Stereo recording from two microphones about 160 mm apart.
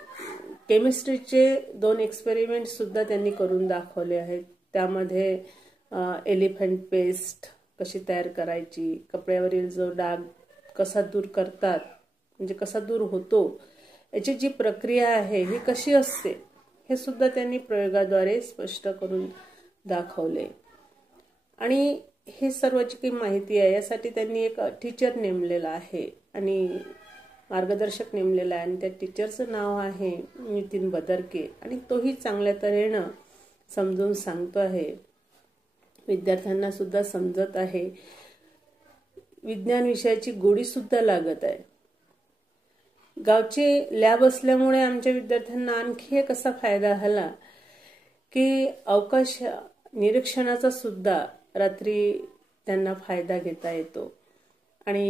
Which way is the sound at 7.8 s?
Centre (ahead or behind).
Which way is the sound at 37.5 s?
Centre (ahead or behind).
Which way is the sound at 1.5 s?
Centre (ahead or behind).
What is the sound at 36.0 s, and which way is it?
A woman's voice, centre (ahead or behind).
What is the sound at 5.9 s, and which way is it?
Speech, 25° left (ahead or behind).